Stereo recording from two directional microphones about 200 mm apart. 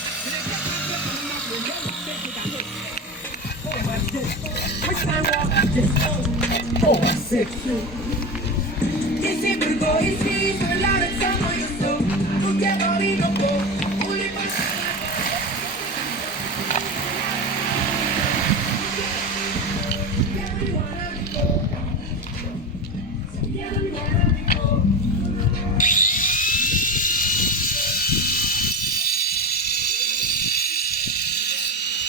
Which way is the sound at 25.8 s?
40° left (ahead or behind).